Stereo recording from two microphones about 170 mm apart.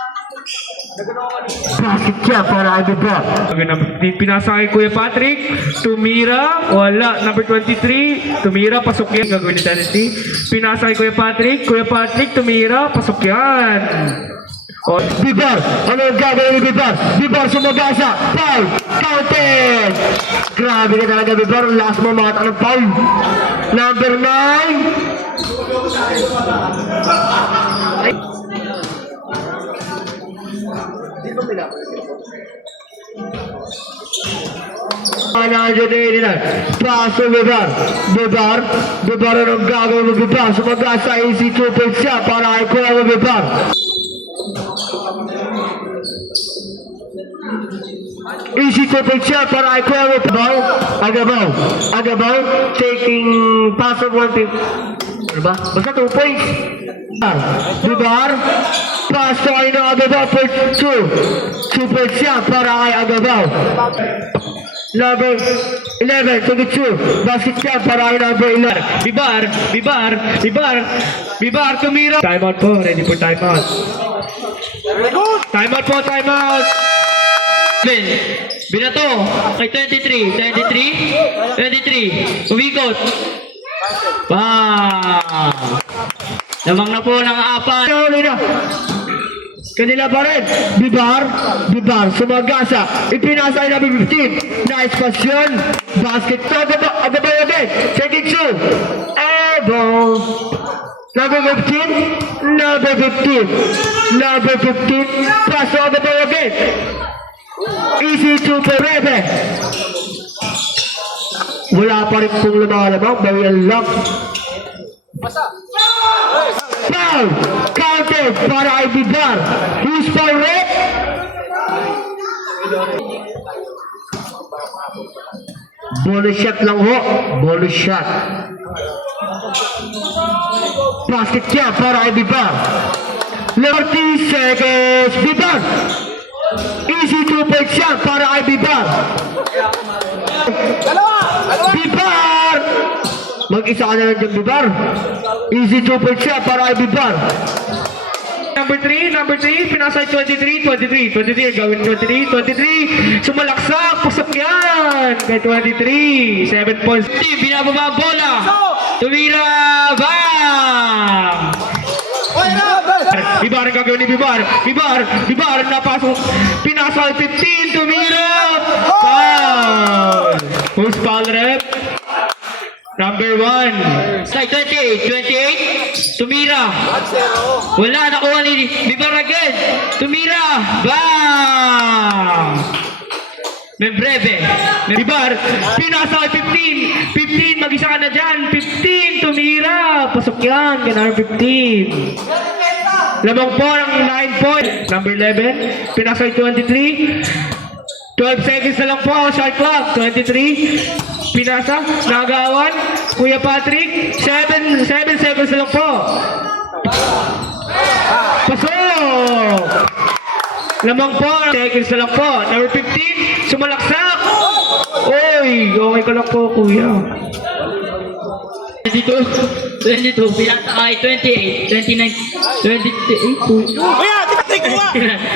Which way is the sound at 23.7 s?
50° right (ahead or behind).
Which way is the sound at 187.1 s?
50° right (ahead or behind).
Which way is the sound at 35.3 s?
50° right (ahead or behind).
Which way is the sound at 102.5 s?
50° right (ahead or behind).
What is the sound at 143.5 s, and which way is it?
A man's voice, 50° right (ahead or behind).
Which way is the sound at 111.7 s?
45° right (ahead or behind).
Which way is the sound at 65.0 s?
45° right (ahead or behind).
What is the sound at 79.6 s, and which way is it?
A man's voice, 50° right (ahead or behind).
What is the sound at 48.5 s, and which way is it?
A man's voice, 50° right (ahead or behind).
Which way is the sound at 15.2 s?
50° right (ahead or behind).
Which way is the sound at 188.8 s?
50° right (ahead or behind).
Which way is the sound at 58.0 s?
50° right (ahead or behind).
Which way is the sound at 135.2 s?
50° right (ahead or behind).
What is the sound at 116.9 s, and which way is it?
A man's voice, 50° right (ahead or behind).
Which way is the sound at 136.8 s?
50° right (ahead or behind).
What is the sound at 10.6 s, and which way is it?
A man's voice, 20° left (ahead or behind).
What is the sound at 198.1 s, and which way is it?
A man's voice, 50° right (ahead or behind).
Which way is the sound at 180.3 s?
50° right (ahead or behind).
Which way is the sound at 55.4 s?
45° right (ahead or behind).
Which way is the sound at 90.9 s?
50° right (ahead or behind).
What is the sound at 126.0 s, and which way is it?
A man's voice, 50° right (ahead or behind).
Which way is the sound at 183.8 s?
50° right (ahead or behind).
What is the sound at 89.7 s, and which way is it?
A man's voice, 45° right (ahead or behind).